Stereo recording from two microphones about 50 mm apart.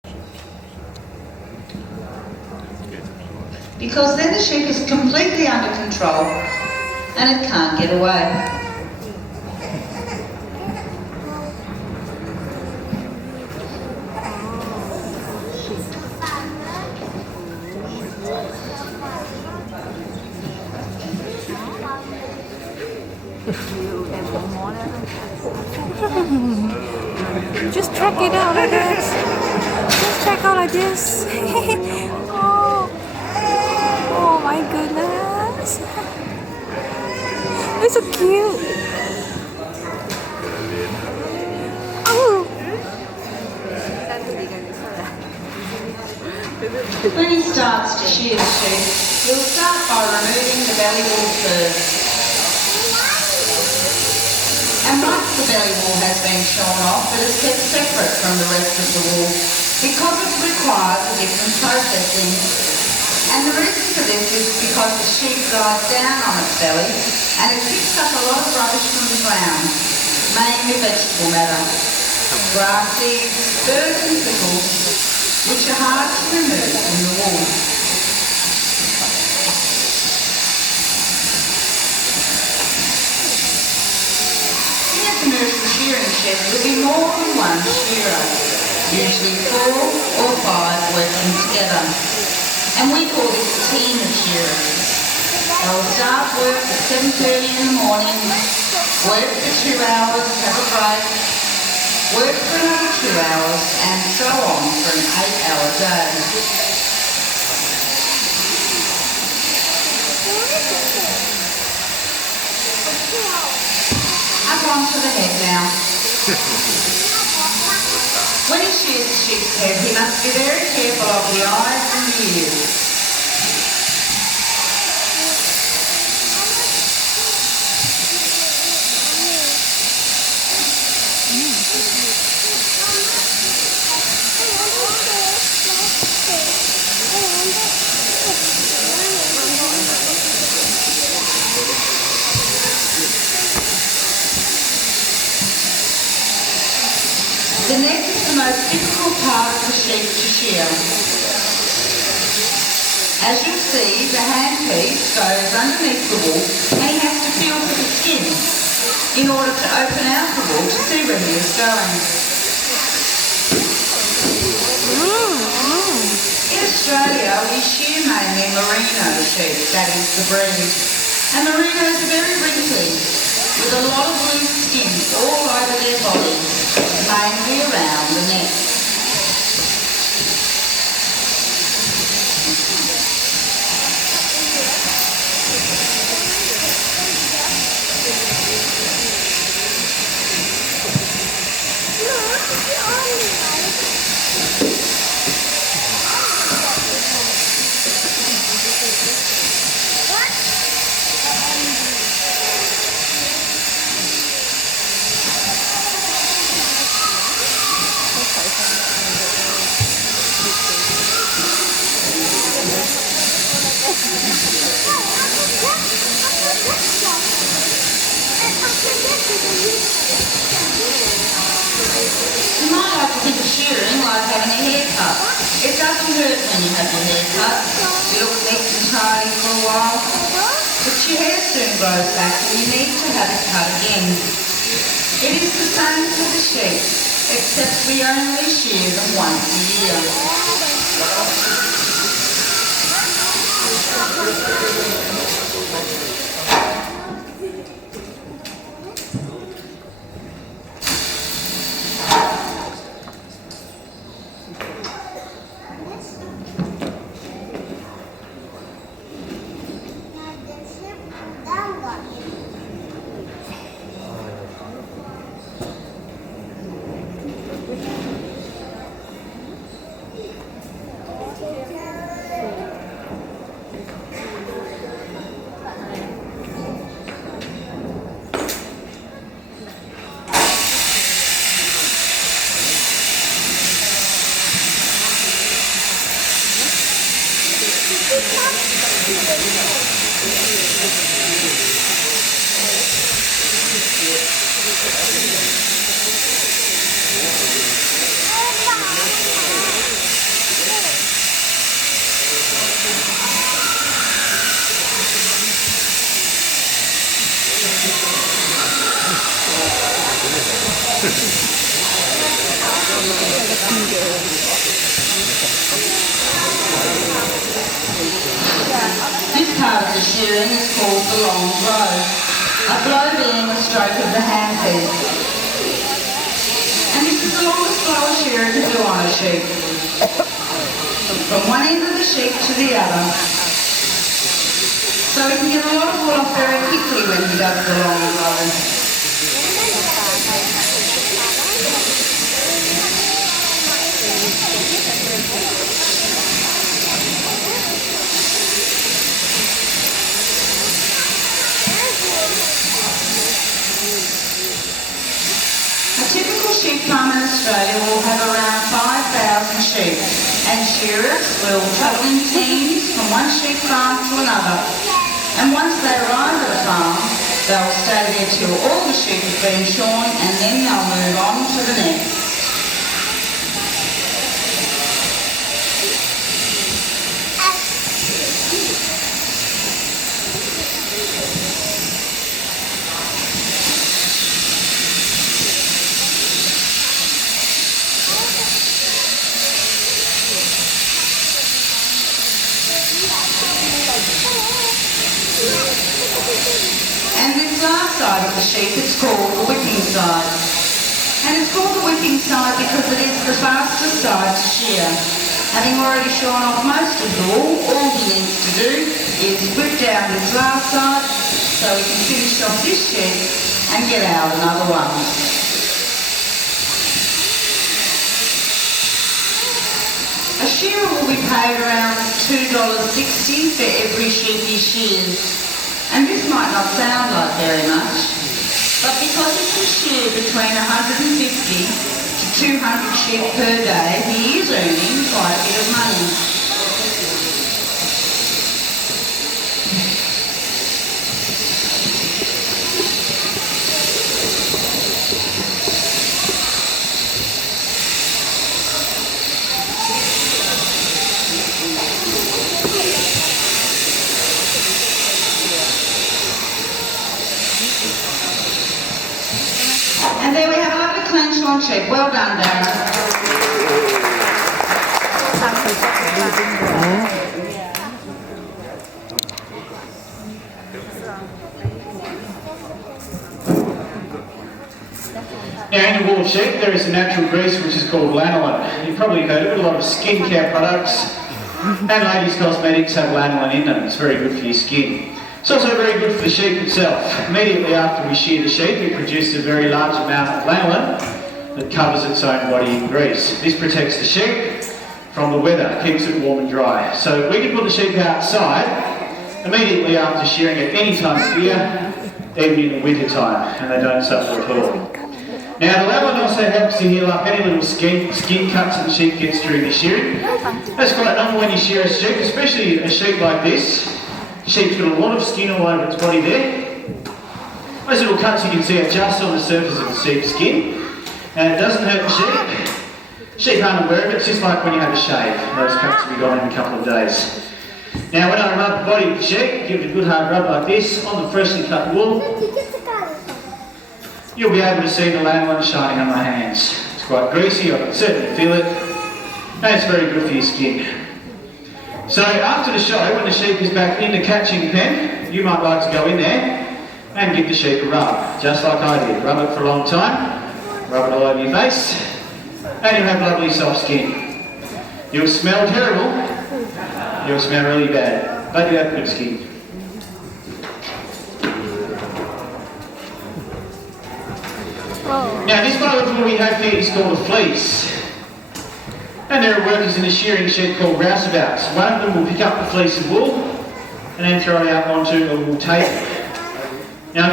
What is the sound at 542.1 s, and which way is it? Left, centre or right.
A man's voice, left.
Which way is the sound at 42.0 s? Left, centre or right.
Left.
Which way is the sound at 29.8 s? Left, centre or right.
Centre.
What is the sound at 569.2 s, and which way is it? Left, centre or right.
A woman's voice, left.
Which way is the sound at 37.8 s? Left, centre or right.
Centre.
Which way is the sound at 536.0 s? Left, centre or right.
Centre.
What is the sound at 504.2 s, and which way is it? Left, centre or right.
A man's voice, left.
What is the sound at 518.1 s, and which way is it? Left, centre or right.
A man's voice, left.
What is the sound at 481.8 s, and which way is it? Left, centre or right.
A man's voice, left.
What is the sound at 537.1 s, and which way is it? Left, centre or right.
A man's voice, left.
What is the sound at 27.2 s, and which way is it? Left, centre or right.
Speech, centre.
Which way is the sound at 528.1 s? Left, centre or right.
Left.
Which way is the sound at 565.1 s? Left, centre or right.
Centre.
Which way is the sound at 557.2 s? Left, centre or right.
Left.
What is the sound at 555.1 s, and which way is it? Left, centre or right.
A woman's voice, left.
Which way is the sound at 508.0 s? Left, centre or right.
Left.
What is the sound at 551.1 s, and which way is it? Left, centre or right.
A man's voice, left.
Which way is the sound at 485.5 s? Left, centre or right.
Left.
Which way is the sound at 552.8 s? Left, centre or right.
Left.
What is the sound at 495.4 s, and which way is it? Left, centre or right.
A man's voice, left.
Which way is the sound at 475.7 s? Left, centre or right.
Left.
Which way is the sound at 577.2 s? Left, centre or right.
Left.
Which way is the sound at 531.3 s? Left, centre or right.
Left.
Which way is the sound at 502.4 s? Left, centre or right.
Left.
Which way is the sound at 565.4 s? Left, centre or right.
Centre.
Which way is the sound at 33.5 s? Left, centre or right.
Centre.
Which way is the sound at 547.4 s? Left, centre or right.
Left.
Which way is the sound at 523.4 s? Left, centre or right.
Left.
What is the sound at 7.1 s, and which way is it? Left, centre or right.
Music, centre.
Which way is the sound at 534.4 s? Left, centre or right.
Left.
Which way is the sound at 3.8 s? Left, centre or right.
Centre.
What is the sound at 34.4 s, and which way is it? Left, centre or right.
Speech, centre.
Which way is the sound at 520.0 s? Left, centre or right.
Left.